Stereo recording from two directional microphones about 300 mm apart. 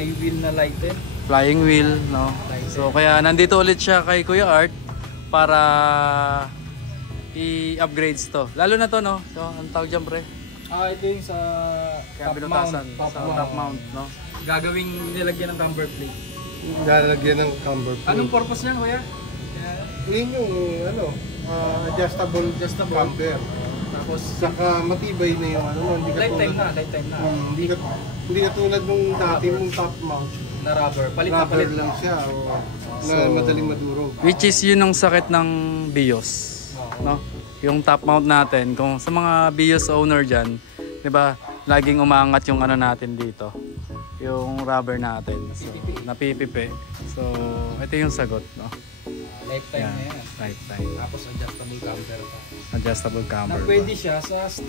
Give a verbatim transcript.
Flying wheel na lighted. Flying wheel, no? Lighted. So kaya nandito ulit siya kay Kuya Art para i-upgrades to. Lalo na to, no? So, ang tawag dyan, pre? Ah, ito yung sa top mount. Top, sa top mount, no? Gagawing nilagyan ng camber plate. Nilagyan ng camber plate. Anong purpose niyan, Kuya? Yun yung, ano, uh, adjustable, adjustable camber. Tapos, saka matibay na yung, ano, hindi ka lifetime na, lifetime na. Um, hindi ka, hindi ka tulad nung dati mong top mount. Na rubber. Palit na palit lang siya. O, na so, madaling madurog. Which is yun ang sakit ng BIOS. No? Yung top mount natin, kung sa mga BIOS owner dyan, di ba, laging umangat yung ano natin dito, yung rubber natin, so napipipi. So ito yung sagot, no? Lifetime na yan. Lifetime. Tapos adjustable camber pa. Adjustable camber. Na pwede siya sa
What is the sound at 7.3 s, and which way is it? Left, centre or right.
Speech, left.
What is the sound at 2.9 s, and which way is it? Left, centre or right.
Speech, left.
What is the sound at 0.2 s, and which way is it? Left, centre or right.
Speech, left.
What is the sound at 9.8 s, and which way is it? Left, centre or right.
Mantra, centre.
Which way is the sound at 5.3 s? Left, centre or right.
Centre.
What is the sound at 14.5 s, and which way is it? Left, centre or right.
Speech, left.